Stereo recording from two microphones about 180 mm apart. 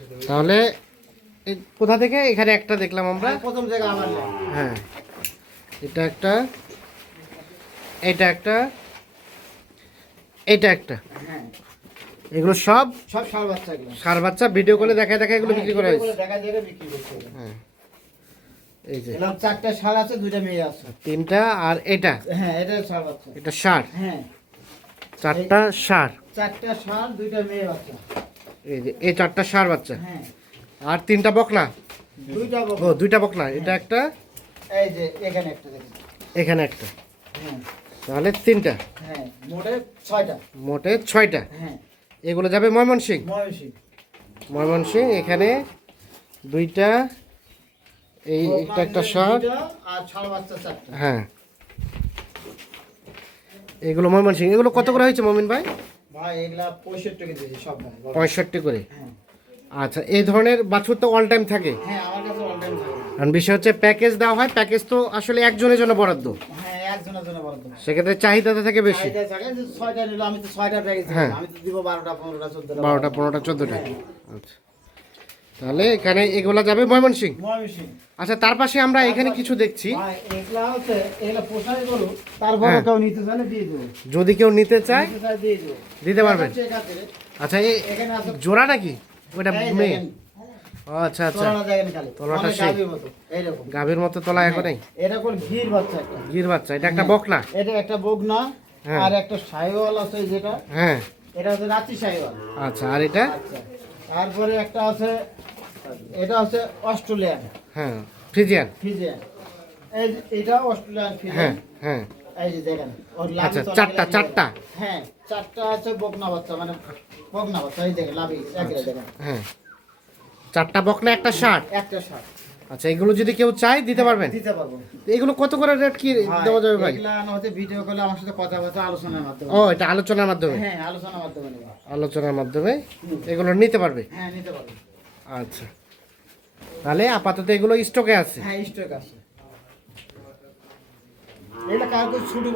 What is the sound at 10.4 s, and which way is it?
Speech, centre (ahead or behind).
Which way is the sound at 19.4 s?
55° right (ahead or behind).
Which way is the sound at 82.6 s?
5° right (ahead or behind).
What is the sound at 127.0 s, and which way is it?
Speech, 90° right.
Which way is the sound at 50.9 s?
5° right (ahead or behind).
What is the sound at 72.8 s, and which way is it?
A man's voice, centre (ahead or behind).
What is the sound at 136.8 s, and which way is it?
Speech, 10° right (ahead or behind).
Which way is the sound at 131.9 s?
5° right (ahead or behind).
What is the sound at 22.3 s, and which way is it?
Speech, 90° right.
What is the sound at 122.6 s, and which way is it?
Speech, centre (ahead or behind).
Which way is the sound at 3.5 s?
20° right (ahead or behind).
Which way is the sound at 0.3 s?
5° left (ahead or behind).